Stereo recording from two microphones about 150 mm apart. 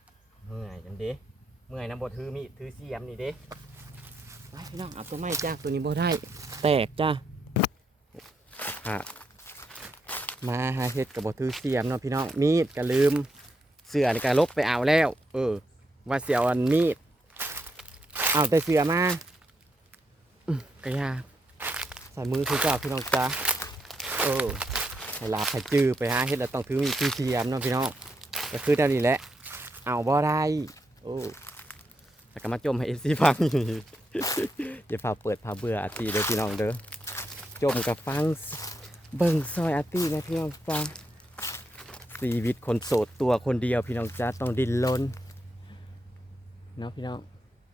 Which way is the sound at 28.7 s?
15° right (ahead or behind).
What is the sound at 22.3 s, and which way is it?
Speech, centre (ahead or behind).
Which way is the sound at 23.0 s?
15° left (ahead or behind).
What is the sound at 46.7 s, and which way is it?
Speech, 30° left (ahead or behind).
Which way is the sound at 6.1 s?
20° right (ahead or behind).